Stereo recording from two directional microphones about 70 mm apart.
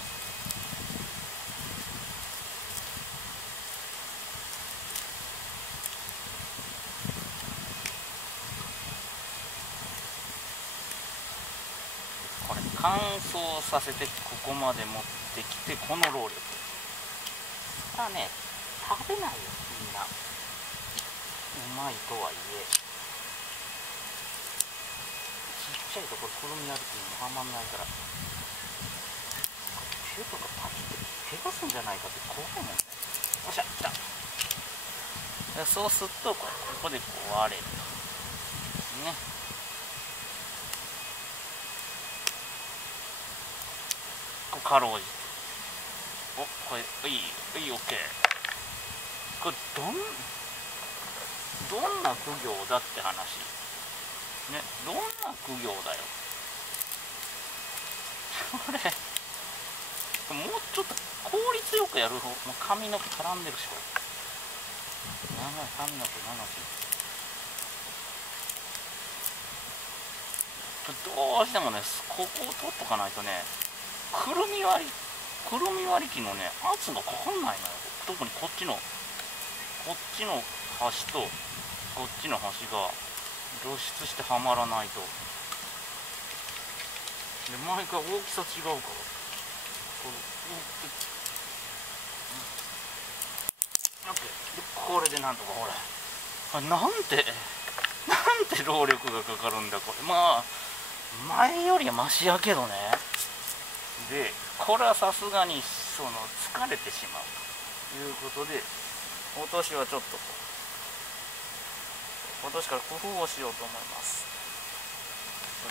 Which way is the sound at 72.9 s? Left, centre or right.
Centre.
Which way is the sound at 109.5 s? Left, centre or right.
Centre.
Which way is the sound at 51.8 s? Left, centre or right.
Centre.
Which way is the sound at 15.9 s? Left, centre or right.
Centre.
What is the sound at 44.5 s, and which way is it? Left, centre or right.
Speech, centre.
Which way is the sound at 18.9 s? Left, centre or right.
Centre.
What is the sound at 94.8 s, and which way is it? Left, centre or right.
Speech, centre.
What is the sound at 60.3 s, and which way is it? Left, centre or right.
Speech, centre.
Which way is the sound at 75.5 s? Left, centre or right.
Centre.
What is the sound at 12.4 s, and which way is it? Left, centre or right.
Speech, centre.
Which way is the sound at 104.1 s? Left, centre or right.
Centre.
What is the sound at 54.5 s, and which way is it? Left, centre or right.
Speech, centre.